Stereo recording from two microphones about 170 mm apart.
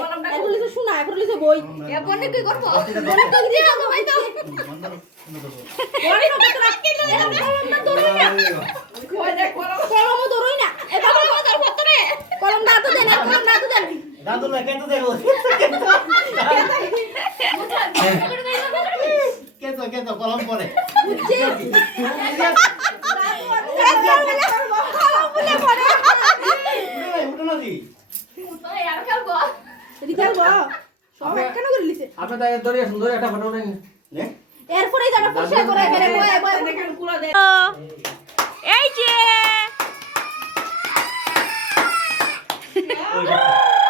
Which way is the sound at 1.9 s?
55° left (ahead or behind).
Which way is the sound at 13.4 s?
25° right (ahead or behind).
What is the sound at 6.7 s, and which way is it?
Speech, 65° left (ahead or behind).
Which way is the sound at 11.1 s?
60° left (ahead or behind).